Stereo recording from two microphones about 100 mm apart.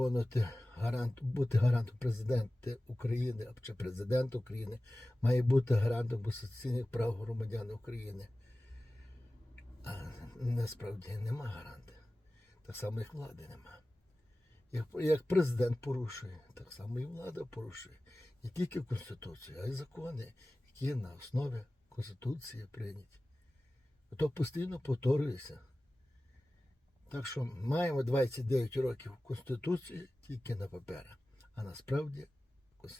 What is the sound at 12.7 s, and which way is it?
Speech, 25° left (ahead or behind).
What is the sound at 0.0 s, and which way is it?
Speech, 30° left (ahead or behind).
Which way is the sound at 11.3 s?
25° left (ahead or behind).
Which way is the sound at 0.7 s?
20° left (ahead or behind).